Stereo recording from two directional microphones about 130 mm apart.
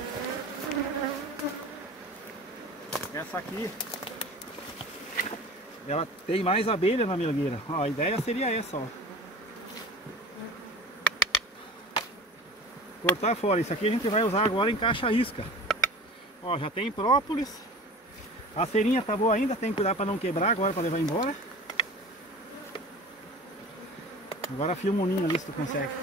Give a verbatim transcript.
Essa aqui, ela tem mais abelha na milgueira. Ó, a ideia seria essa, ó. Cortar fora. Isso aqui a gente vai usar agora em caixa isca. Ó, já tem própolis. A cerinha tá boa ainda, tem que cuidar para não quebrar agora para levar embora. Agora filma o ninho ali se tu consegue.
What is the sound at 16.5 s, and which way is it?
Speech, 45° left (ahead or behind).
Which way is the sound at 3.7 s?
40° left (ahead or behind).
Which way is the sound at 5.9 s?
50° left (ahead or behind).